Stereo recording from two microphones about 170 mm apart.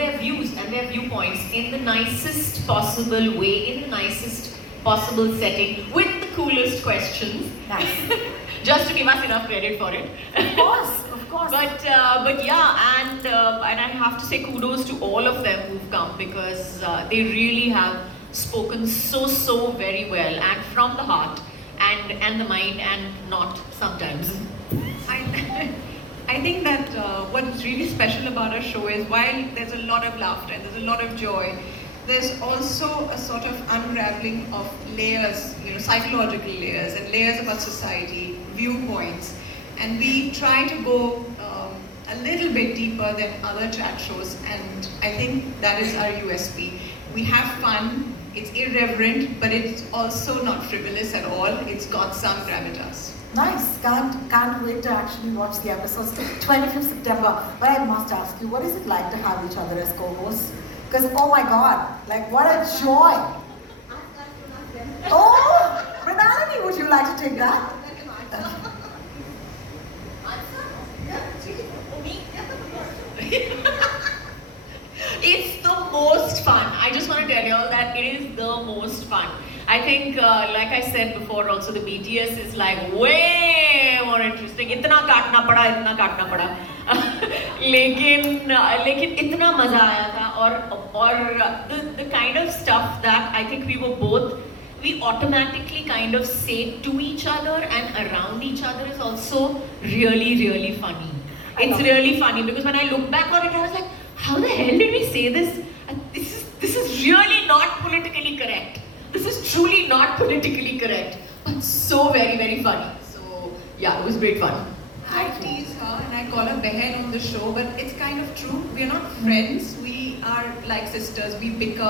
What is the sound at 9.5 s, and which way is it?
A woman's voice, 45° left (ahead or behind).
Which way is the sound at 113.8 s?
45° left (ahead or behind).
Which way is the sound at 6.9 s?
30° left (ahead or behind).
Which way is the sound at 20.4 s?
45° left (ahead or behind).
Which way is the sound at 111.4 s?
45° left (ahead or behind).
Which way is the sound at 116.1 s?
45° left (ahead or behind).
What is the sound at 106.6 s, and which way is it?
A woman's voice, 45° left (ahead or behind).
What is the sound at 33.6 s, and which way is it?
A woman's voice, 50° left (ahead or behind).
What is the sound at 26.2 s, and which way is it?
A woman's voice, 45° left (ahead or behind).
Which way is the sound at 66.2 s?
45° left (ahead or behind).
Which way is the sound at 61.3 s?
45° left (ahead or behind).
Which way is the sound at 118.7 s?
45° left (ahead or behind).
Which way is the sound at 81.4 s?
45° left (ahead or behind).